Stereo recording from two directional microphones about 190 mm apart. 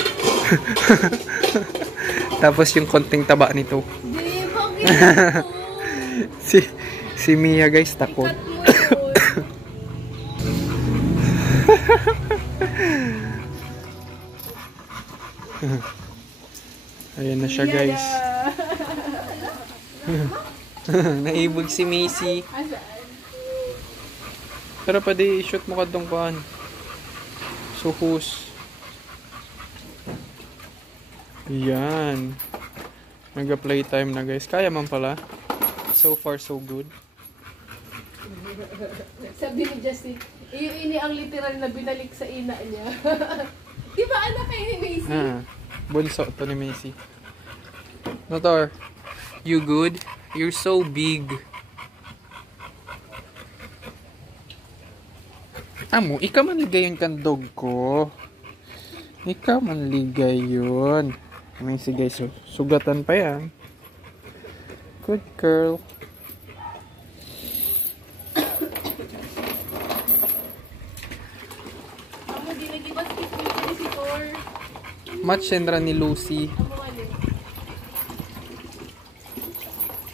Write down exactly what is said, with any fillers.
Tapos yung konting taba nito. si si Mia guys takot. Ayan na siya guys. Naibog si Macy. Pero pwede i-shoot mo kadtong kuan. Suhus. Yan. Nag-play time na guys. Kaya man pala. So far so good. Sabi ni Justin, ini ang literal na binalik sa ina niya. Di ba anak kayo ni Macy? Ah, bunso to ni Macy. Notor, you good? You're so big. Amo, ikaw man ligay yung kandog ko. Ikaw man ligay yun. Macy guys, so, sugatan pa yan. Good girl. Amo, di nag-ibas si Thor. Match sendra ni Lucy.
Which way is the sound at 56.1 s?
25° left (ahead or behind).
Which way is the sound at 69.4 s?
60° left (ahead or behind).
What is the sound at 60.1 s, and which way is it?
Speech, 30° left (ahead or behind).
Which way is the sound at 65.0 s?
20° left (ahead or behind).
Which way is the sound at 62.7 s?
15° left (ahead or behind).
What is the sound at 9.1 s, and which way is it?
Cough, 10° left (ahead or behind).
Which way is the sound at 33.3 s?
5° left (ahead or behind).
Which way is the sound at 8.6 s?
25° left (ahead or behind).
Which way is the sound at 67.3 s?
35° left (ahead or behind).